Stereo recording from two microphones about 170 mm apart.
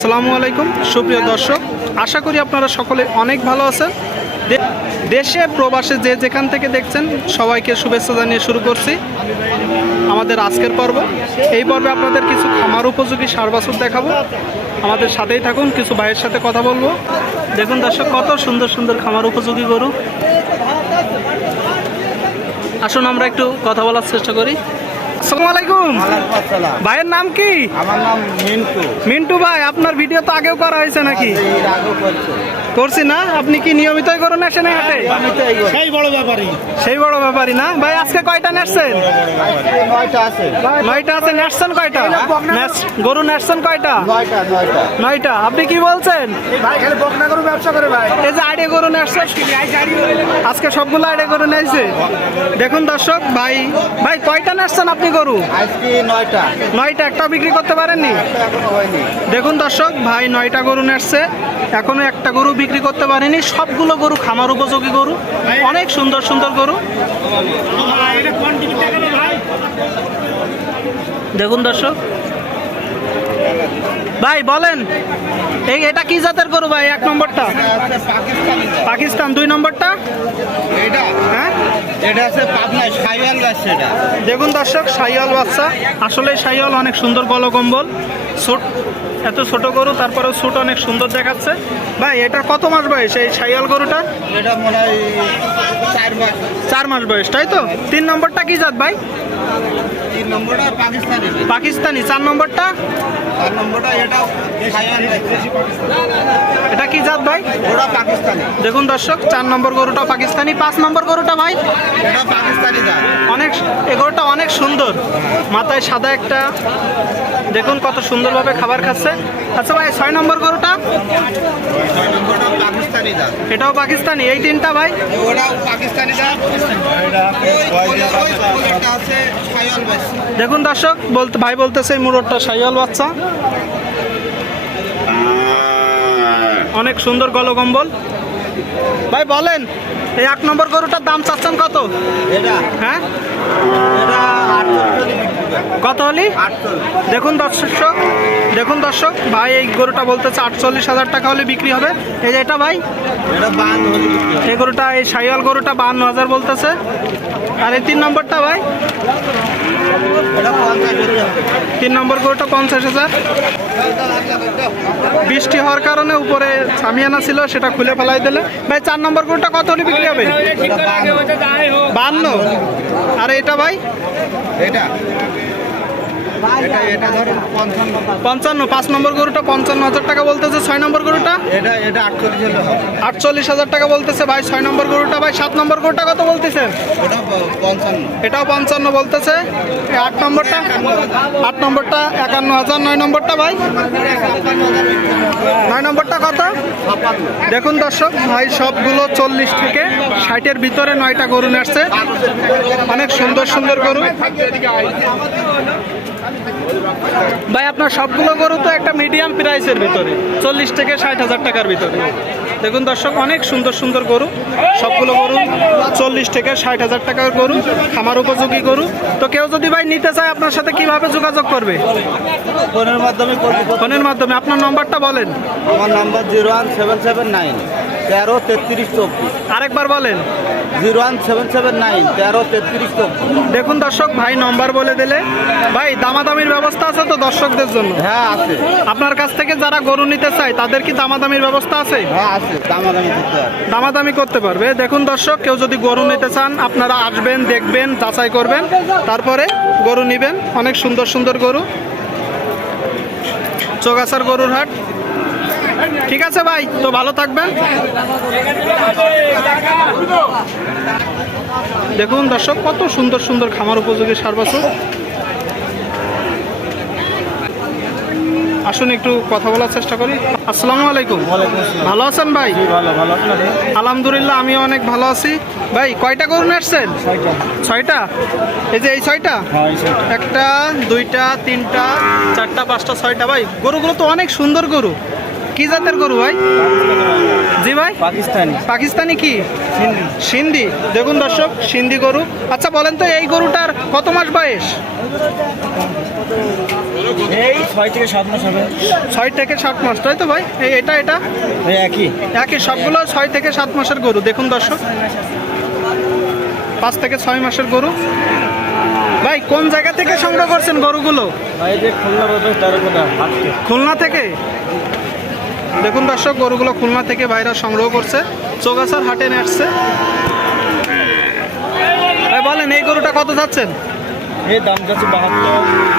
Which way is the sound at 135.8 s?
90° right.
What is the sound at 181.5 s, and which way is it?
Speech, 90° right.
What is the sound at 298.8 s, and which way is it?
Speech, 10° right (ahead or behind).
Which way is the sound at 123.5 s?
5° right (ahead or behind).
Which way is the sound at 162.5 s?
10° right (ahead or behind).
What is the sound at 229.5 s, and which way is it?
Speech, 10° right (ahead or behind).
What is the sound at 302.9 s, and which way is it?
Speech, 10° right (ahead or behind).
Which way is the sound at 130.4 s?
10° right (ahead or behind).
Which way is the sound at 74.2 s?
10° right (ahead or behind).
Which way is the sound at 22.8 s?
5° right (ahead or behind).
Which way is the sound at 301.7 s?
90° right.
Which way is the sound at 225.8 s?
40° right (ahead or behind).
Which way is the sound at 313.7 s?
15° right (ahead or behind).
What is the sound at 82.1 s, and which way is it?
A man's voice, 90° right.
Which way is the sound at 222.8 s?
40° right (ahead or behind).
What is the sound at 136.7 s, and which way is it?
Speech, 10° right (ahead or behind).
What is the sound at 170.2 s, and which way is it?
Speech, 90° right.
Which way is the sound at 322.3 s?
5° right (ahead or behind).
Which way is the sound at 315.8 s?
5° right (ahead or behind).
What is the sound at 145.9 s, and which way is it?
Speech, 10° right (ahead or behind).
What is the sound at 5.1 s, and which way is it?
Speech, centre (ahead or behind).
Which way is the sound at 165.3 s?
5° right (ahead or behind).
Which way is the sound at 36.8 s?
10° right (ahead or behind).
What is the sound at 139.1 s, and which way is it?
Speech, 25° right (ahead or behind).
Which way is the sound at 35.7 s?
50° right (ahead or behind).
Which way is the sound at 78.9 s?
10° right (ahead or behind).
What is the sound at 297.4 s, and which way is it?
Speech, 70° right (ahead or behind).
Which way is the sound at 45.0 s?
10° right (ahead or behind).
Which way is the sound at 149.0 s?
10° right (ahead or behind).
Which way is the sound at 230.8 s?
35° right (ahead or behind).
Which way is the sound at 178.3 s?
Centre (ahead or behind).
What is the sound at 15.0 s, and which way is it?
Speech, 10° right (ahead or behind).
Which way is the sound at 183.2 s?
5° right (ahead or behind).